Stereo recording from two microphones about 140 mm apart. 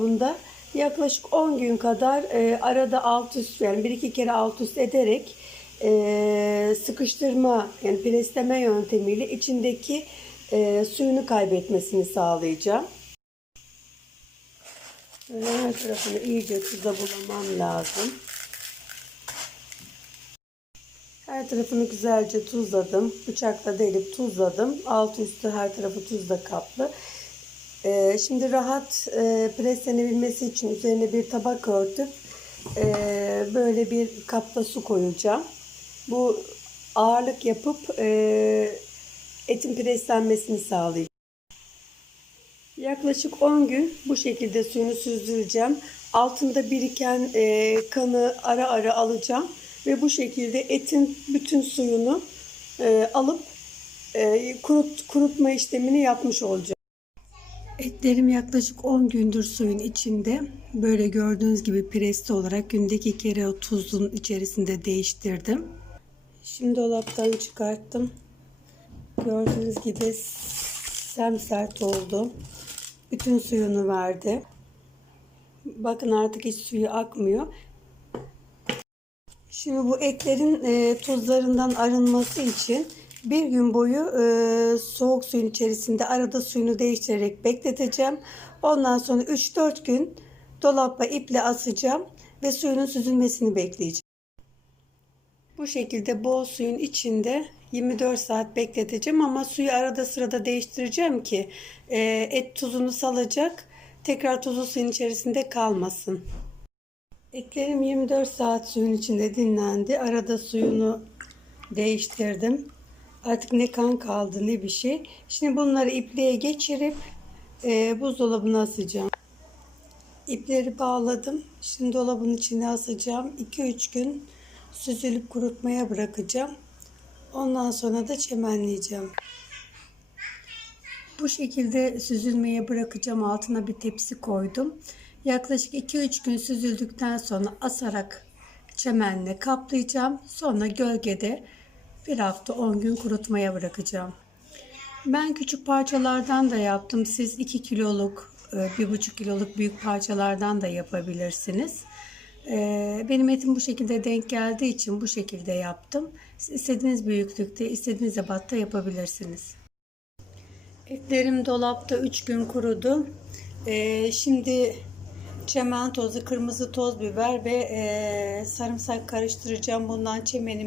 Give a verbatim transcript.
Bunda yaklaşık on gün kadar e, arada alt üst, yani bir iki kere alt üst ederek e, sıkıştırma, yani presleme yöntemiyle içindeki e, suyunu kaybetmesini sağlayacağım. Her tarafını iyice tuzla bulamam lazım. Her tarafını güzelce tuzladım. Bıçakla delip tuzladım. Altı üstü her tarafı tuzla kaplı. Ee, şimdi rahat e, preslenebilmesi için üzerine bir tabak örtüp e, böyle bir kapta su koyacağım. Bu ağırlık yapıp e, etin preslenmesini sağlayacak. Yaklaşık on gün bu şekilde suyunu süzdüreceğim. Altında biriken e, kanı ara ara alacağım. Ve bu şekilde etin bütün suyunu e, alıp e, kurut, kurutma işlemini yapmış olacağım. Etlerim yaklaşık on gündür suyun içinde. Böyle gördüğünüz gibi presli olarak günde iki kere o tuzun içerisinde değiştirdim. Şimdi dolaptan çıkarttım. Gördüğünüz gibi semsert oldu. Bütün suyunu verdi. Bakın artık hiç suyu akmıyor. Şimdi bu etlerin e, tuzlarından arınması için bir gün boyu e, soğuk suyun içerisinde arada suyunu değiştirerek bekleteceğim. Ondan sonra üç dört gün dolaba iple asacağım ve suyunun süzülmesini bekleyeceğim. Bu şekilde bol suyun içinde yirmi dört saat bekleteceğim ama suyu arada sırada değiştireceğim ki e, et tuzunu salacak, tekrar tuzu suyun içerisinde kalmasın. Etlerim yirmi dört saat suyun içinde dinlendi. Arada suyunu değiştirdim. Artık ne kan kaldı ne bir şey. Şimdi bunları ipliğe geçirip e, buzdolabına asacağım. İpleri bağladım. Şimdi dolabın içine asacağım. iki üç gün süzülüp kurutmaya bırakacağım. Ondan sonra da çemenleyeceğim. Bu şekilde süzülmeye bırakacağım. Altına bir tepsi koydum. Yaklaşık iki üç gün süzüldükten sonra asarak çemenle kaplayacağım. Sonra gölgede bir hafta on gün kurutmaya bırakacağım. Ben küçük parçalardan da yaptım. Siz iki kiloluk, bir buçuk kiloluk büyük parçalardan da yapabilirsiniz. Benim etim bu şekilde denk geldiği için bu şekilde yaptım. Siz istediğiniz büyüklükte, istediğiniz ebatta yapabilirsiniz. Etlerim dolapta üç gün kurudu. Şimdi çemen tozu, kırmızı toz biber ve sarımsak karıştıracağım. Bundan çemenim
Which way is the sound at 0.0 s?
5° right (ahead or behind).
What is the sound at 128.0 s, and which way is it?
Speech, centre (ahead or behind).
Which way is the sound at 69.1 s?
15° right (ahead or behind).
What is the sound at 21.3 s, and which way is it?
Speech, centre (ahead or behind).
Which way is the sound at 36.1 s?
15° left (ahead or behind).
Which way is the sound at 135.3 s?
10° right (ahead or behind).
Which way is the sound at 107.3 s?
10° right (ahead or behind).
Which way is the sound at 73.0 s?
20° right (ahead or behind).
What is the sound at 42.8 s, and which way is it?
A woman's voice, centre (ahead or behind).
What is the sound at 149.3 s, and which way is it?
Speech, 10° right (ahead or behind).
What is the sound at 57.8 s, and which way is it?
A woman's voice, 10° right (ahead or behind).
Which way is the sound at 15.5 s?
5° right (ahead or behind).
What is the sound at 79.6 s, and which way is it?
Speech, 15° right (ahead or behind).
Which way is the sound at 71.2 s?
15° right (ahead or behind).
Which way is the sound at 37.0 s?
5° right (ahead or behind).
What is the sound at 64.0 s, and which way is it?
Speech, 10° right (ahead or behind).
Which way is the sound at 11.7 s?
5° left (ahead or behind).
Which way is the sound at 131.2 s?
10° right (ahead or behind).